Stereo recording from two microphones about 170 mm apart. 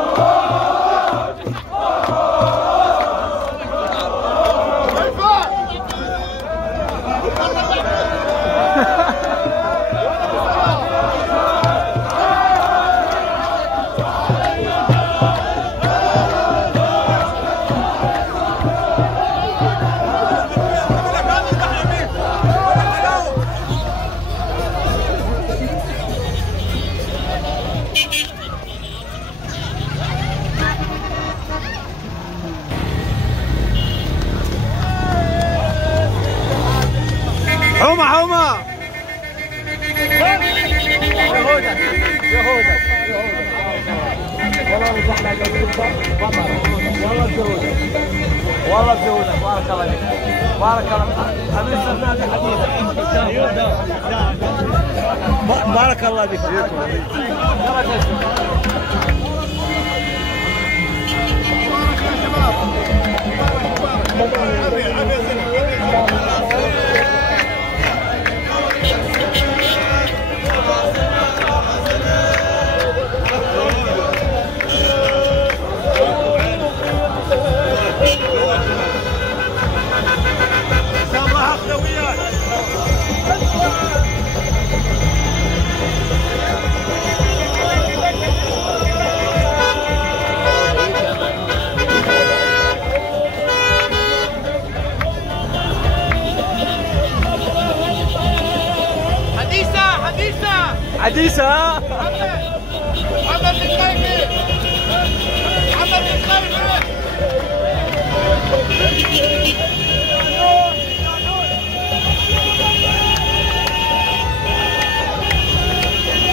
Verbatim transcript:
حومة حومة يهودك يهودك والله مصحنا والله بجهودك والله بجهودك بارك الله فيك بارك الله حبيب النادي حبيبك بارك الله فيك حديثة محمد الخيفي محمد الخيفي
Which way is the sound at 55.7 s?
45° right (ahead or behind).